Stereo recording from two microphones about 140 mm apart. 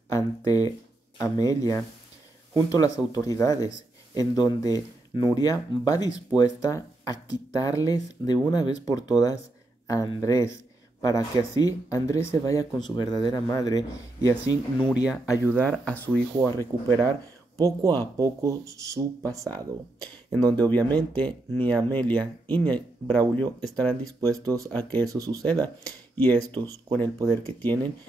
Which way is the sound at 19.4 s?
10° left (ahead or behind).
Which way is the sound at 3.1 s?
25° left (ahead or behind).